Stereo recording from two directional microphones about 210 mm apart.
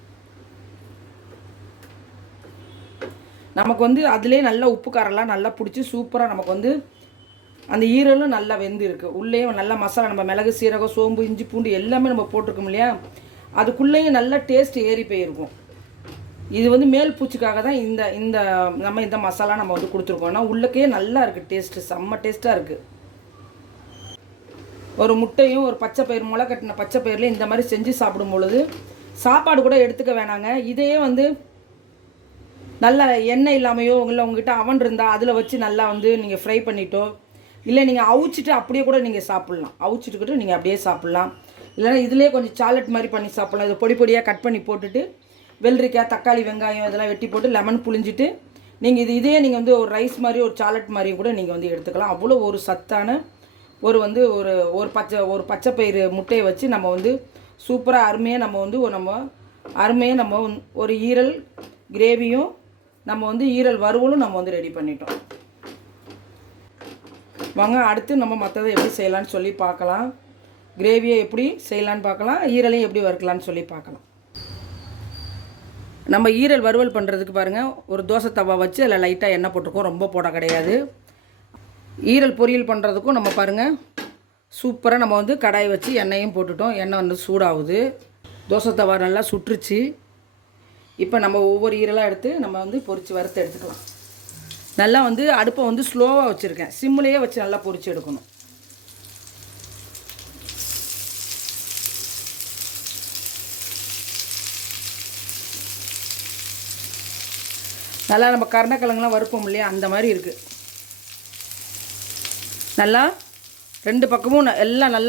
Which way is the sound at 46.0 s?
55° right (ahead or behind).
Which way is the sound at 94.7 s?
45° right (ahead or behind).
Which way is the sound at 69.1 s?
50° right (ahead or behind).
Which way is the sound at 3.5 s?
55° right (ahead or behind).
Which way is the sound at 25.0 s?
50° right (ahead or behind).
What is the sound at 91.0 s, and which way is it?
Speech, 55° right (ahead or behind).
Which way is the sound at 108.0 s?
55° right (ahead or behind).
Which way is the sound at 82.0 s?
50° right (ahead or behind).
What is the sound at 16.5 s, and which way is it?
Speech, 55° right (ahead or behind).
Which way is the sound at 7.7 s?
55° right (ahead or behind).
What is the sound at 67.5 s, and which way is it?
Speech, 55° right (ahead or behind).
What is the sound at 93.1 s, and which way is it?
Speech, 60° right (ahead or behind).